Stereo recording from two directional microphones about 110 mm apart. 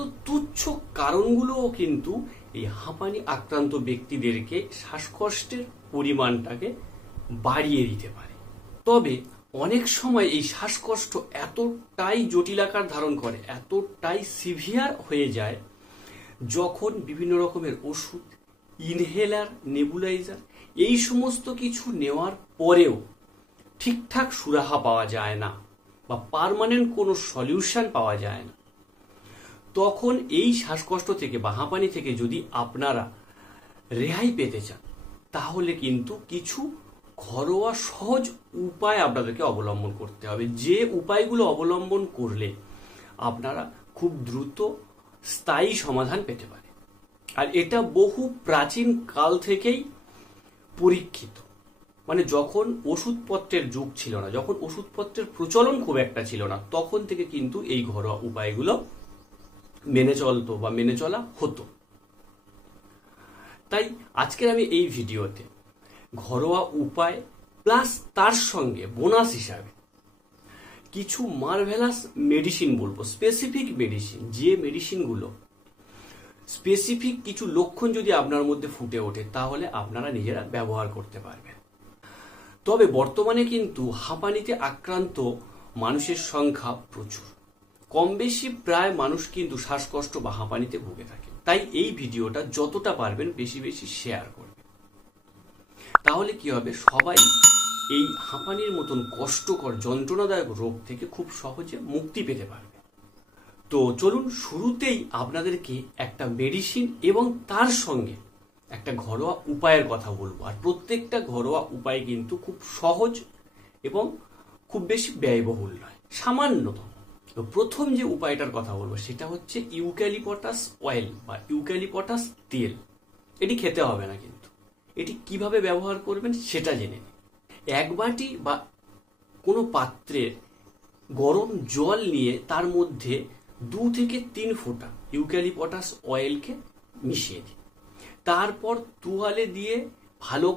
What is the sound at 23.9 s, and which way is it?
Speech, 10° left (ahead or behind).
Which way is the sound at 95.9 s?
5° left (ahead or behind).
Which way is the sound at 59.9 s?
10° left (ahead or behind).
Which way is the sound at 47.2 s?
5° left (ahead or behind).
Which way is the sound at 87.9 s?
5° left (ahead or behind).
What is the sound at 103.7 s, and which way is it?
Speech, 10° left (ahead or behind).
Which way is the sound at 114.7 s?
5° left (ahead or behind).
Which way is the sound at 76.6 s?
5° left (ahead or behind).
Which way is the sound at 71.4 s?
10° left (ahead or behind).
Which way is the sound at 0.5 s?
5° left (ahead or behind).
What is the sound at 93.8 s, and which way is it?
Speech, 5° left (ahead or behind).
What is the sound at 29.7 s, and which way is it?
Speech, 5° left (ahead or behind).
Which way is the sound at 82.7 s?
5° left (ahead or behind).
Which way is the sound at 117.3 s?
Centre (ahead or behind).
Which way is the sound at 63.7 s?
10° left (ahead or behind).